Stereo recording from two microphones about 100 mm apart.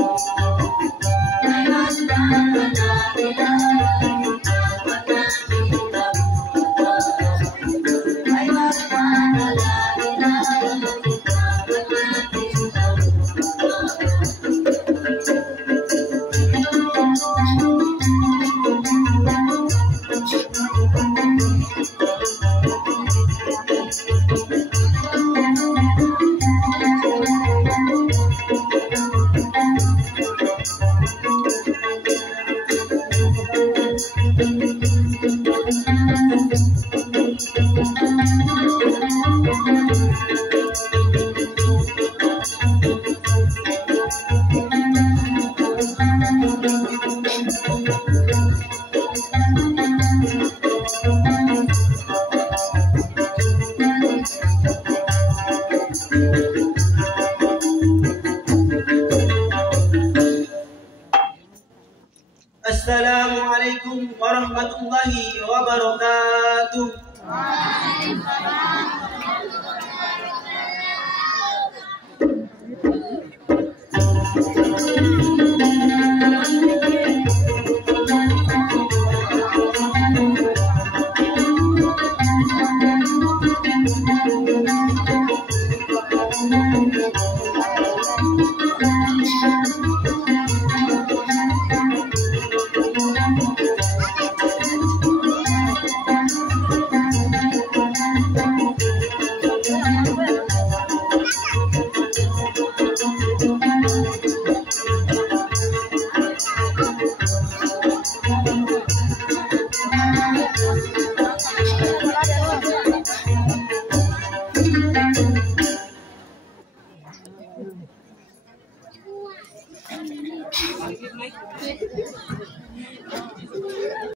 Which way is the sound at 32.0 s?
30° right (ahead or behind).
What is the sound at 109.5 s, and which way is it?
Organ, 20° right (ahead or behind).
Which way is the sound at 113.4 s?
20° right (ahead or behind).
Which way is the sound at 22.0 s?
35° right (ahead or behind).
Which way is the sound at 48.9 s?
15° right (ahead or behind).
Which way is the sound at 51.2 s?
20° right (ahead or behind).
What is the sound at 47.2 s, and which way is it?
Music, 25° right (ahead or behind).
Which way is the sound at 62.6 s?
25° right (ahead or behind).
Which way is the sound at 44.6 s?
20° right (ahead or behind).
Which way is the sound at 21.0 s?
35° right (ahead or behind).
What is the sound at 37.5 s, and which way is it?
Music, 25° right (ahead or behind).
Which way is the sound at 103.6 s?
20° right (ahead or behind).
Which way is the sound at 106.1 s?
20° right (ahead or behind).